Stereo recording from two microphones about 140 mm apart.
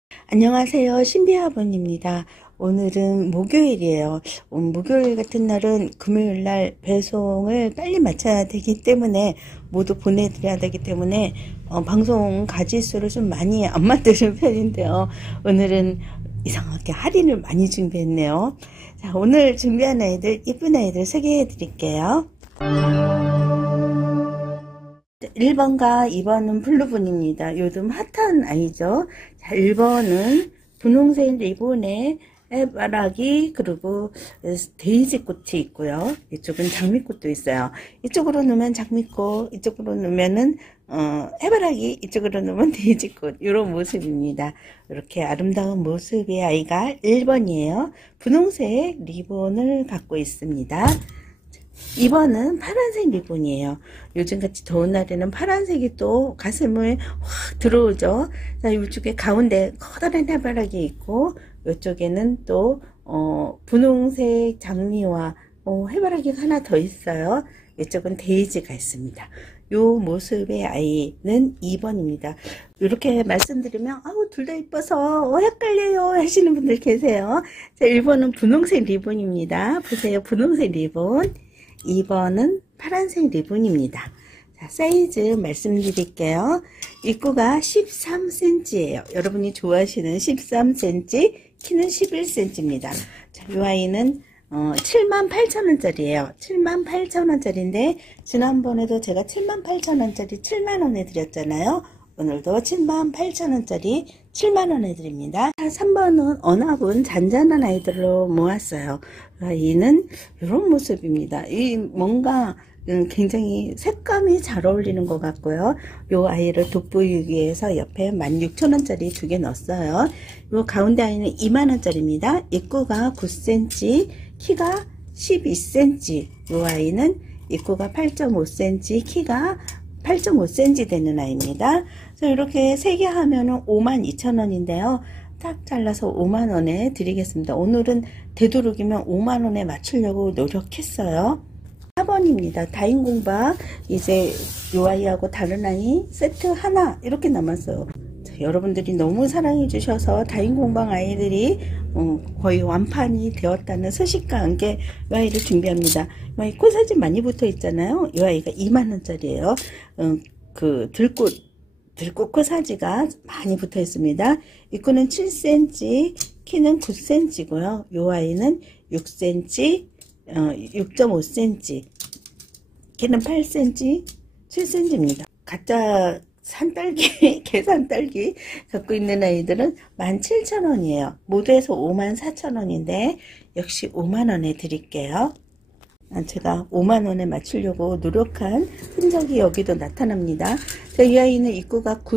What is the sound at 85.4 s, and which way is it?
A woman's voice, centre (ahead or behind).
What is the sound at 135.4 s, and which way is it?
A woman's voice, centre (ahead or behind).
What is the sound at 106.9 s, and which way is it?
A woman's voice, 5° right (ahead or behind).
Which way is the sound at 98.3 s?
20° left (ahead or behind).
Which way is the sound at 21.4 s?
15° right (ahead or behind).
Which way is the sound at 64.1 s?
10° right (ahead or behind).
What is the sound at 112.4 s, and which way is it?
A woman's voice, centre (ahead or behind).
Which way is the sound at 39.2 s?
20° left (ahead or behind).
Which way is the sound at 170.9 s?
5° right (ahead or behind).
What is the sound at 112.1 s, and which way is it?
Speech, 10° left (ahead or behind).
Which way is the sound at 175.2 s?
5° right (ahead or behind).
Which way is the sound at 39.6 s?
Centre (ahead or behind).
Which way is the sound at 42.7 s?
Centre (ahead or behind).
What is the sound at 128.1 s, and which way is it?
A woman's voice, centre (ahead or behind).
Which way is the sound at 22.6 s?
5° left (ahead or behind).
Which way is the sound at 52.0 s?
Centre (ahead or behind).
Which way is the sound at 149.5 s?
Centre (ahead or behind).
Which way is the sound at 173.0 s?
10° right (ahead or behind).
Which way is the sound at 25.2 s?
Centre (ahead or behind).